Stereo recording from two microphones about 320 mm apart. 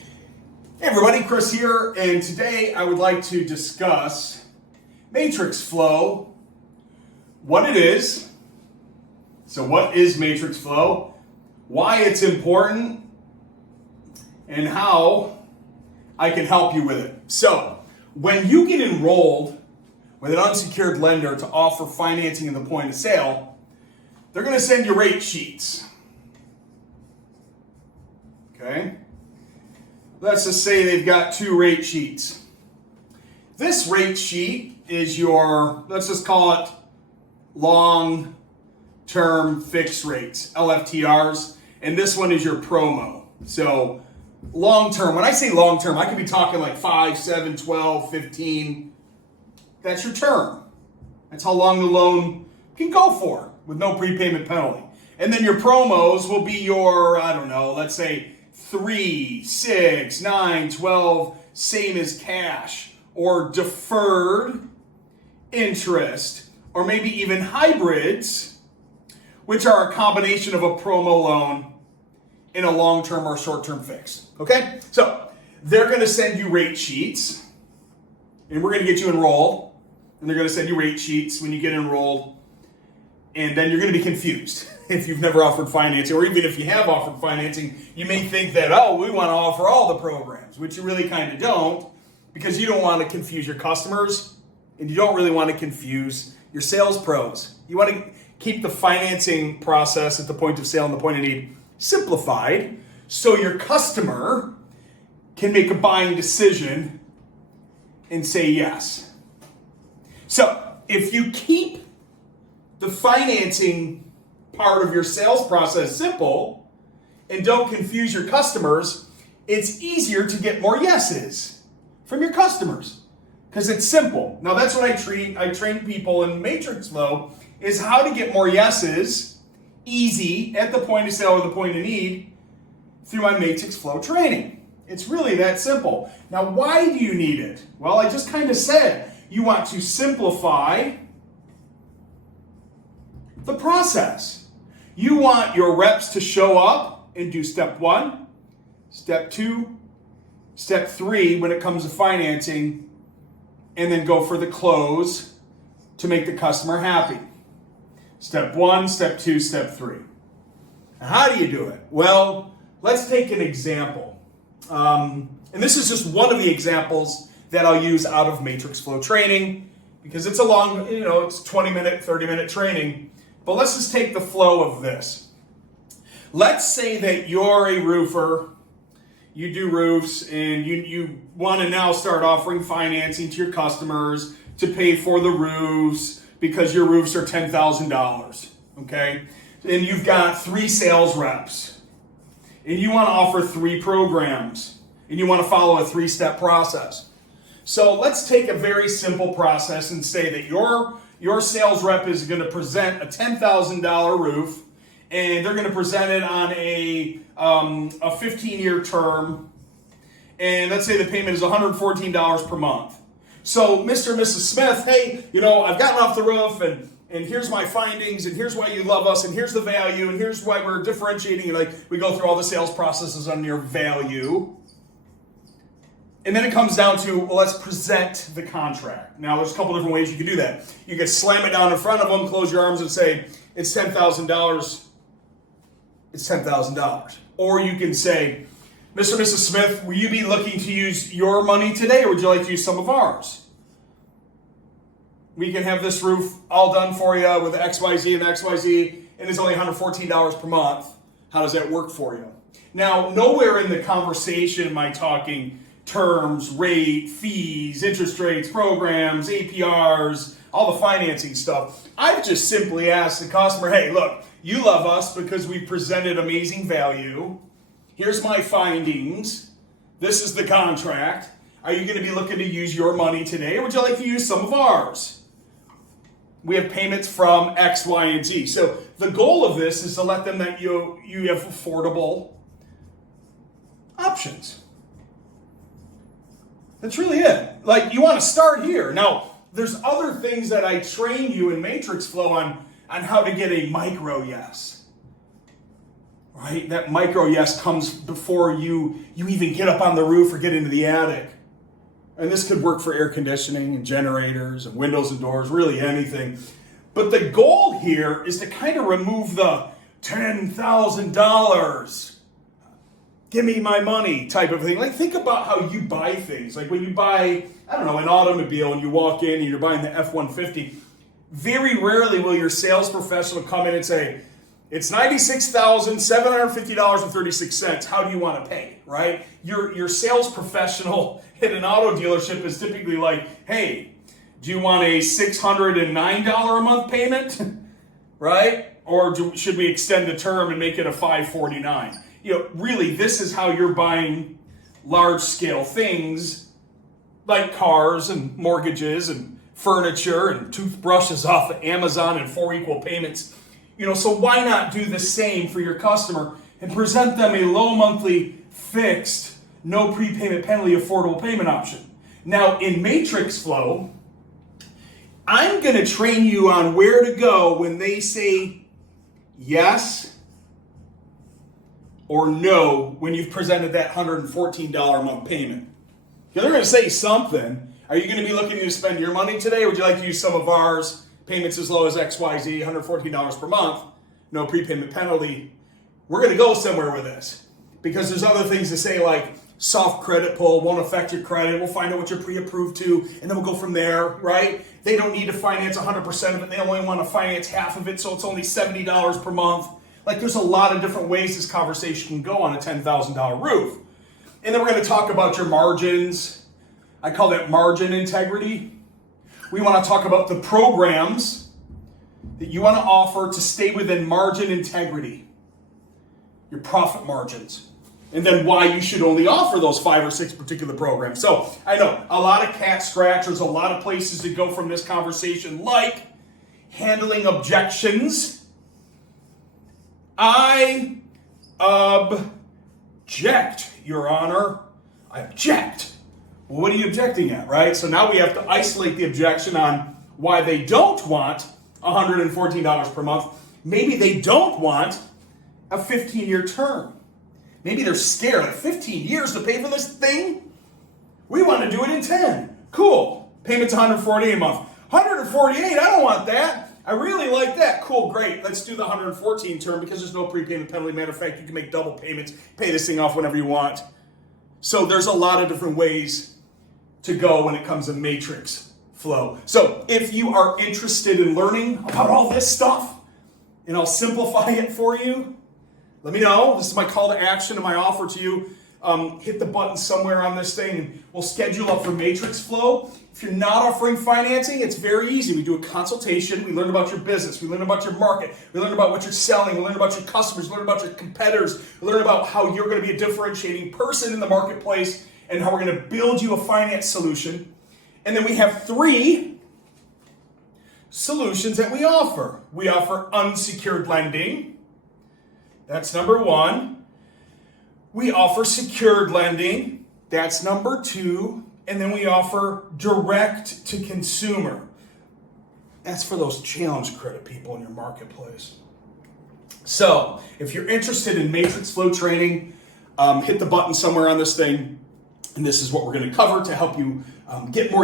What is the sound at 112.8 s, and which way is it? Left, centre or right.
A man's voice, centre.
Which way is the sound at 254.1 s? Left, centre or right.
Centre.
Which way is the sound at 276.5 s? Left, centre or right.
Centre.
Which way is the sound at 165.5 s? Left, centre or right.
Centre.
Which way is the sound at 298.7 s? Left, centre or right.
Centre.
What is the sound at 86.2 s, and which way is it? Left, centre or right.
A man's voice, centre.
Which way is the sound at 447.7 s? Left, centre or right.
Centre.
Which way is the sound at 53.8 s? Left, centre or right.
Centre.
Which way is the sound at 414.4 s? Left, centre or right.
Centre.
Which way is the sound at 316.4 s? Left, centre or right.
Centre.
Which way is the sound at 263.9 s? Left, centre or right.
Centre.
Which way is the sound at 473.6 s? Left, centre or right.
Centre.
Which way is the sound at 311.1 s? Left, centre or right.
Centre.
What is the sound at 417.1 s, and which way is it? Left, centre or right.
A man's voice, centre.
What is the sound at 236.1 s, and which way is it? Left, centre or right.
A man's voice, centre.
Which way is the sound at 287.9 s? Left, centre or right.
Centre.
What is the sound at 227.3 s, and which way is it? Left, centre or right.
A man's voice, centre.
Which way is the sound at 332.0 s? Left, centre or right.
Centre.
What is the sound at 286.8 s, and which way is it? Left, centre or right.
Speech, centre.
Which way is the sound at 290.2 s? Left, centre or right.
Centre.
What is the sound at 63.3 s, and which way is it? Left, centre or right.
Speech, centre.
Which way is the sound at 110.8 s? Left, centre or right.
Centre.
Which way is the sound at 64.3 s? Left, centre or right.
Centre.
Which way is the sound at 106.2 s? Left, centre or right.
Centre.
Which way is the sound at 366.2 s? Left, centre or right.
Centre.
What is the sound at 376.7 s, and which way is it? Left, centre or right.
A man's voice, centre.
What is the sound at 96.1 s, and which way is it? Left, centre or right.
A man's voice, centre.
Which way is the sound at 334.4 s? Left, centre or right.
Centre.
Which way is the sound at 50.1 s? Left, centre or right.
Centre.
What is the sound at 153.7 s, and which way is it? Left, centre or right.
A man's voice, centre.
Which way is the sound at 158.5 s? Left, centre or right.
Centre.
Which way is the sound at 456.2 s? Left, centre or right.
Centre.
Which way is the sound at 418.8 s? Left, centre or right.
Centre.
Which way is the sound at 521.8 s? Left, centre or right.
Centre.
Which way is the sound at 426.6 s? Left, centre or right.
Centre.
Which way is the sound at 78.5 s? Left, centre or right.
Centre.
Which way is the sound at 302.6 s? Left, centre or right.
Centre.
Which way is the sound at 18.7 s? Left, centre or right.
Centre.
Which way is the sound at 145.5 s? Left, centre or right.
Centre.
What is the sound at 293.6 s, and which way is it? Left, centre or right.
A man's voice, centre.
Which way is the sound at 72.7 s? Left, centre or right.
Centre.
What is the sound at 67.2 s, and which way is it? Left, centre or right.
Speech, centre.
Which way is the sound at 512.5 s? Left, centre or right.
Centre.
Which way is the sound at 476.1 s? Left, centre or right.
Centre.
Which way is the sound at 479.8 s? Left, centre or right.
Centre.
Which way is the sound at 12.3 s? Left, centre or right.
Centre.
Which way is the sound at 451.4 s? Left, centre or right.
Centre.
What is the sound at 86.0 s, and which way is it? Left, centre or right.
Speech, centre.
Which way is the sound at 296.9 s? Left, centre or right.
Centre.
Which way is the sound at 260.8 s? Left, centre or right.
Centre.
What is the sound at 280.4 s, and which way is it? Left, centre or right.
Speech, centre.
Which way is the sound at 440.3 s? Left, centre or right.
Centre.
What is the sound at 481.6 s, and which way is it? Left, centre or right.
Speech, centre.